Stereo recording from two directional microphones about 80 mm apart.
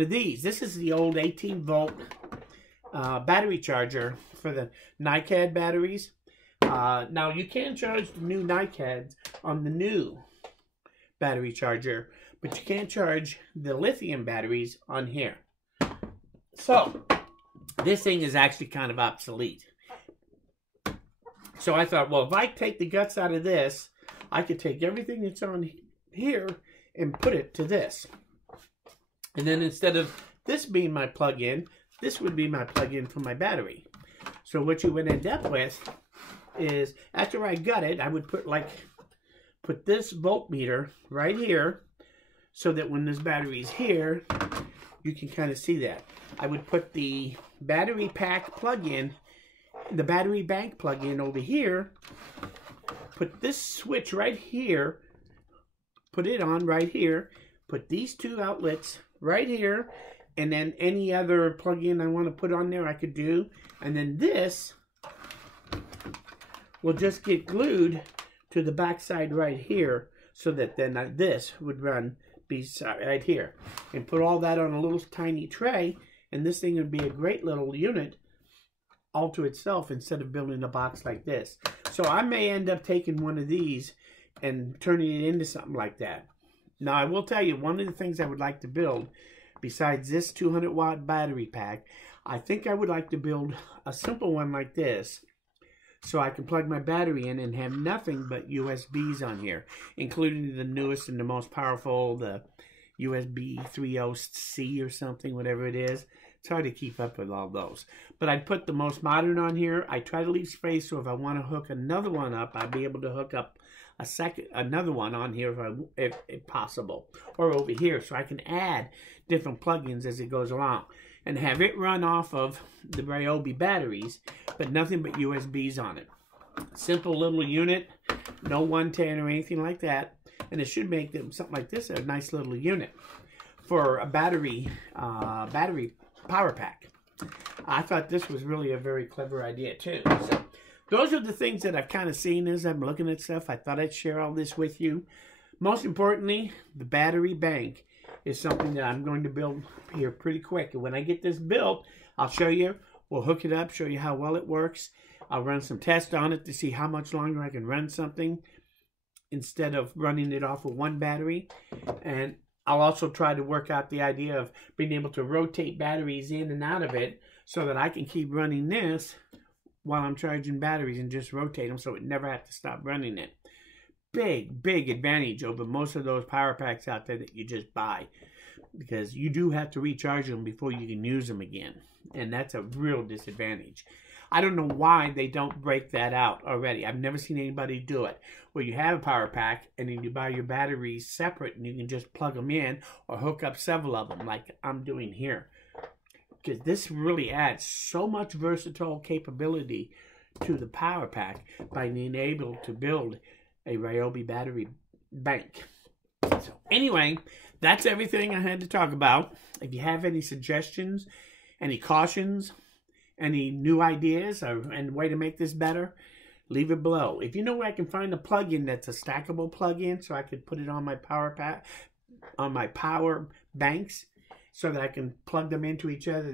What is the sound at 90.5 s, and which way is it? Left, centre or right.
Speech, right.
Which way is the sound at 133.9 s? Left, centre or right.
Right.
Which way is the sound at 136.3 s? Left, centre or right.
Right.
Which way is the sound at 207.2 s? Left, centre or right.
Right.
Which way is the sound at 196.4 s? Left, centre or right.
Right.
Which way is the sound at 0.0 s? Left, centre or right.
Right.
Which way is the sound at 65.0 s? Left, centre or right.
Centre.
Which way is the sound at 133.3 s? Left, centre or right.
Right.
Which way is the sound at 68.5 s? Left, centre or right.
Right.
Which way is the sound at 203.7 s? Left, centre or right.
Right.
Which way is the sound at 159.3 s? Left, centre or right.
Right.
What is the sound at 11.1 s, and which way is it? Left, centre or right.
Speech, right.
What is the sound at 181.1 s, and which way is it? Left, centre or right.
Speech, right.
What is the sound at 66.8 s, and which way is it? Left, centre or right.
Speech, right.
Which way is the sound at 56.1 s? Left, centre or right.
Right.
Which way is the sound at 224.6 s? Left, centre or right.
Right.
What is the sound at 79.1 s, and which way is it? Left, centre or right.
Speech, right.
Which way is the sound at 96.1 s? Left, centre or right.
Right.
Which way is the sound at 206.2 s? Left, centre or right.
Right.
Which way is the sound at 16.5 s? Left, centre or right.
Right.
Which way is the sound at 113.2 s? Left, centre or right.
Right.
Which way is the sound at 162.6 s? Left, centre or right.
Right.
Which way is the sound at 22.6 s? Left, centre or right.
Right.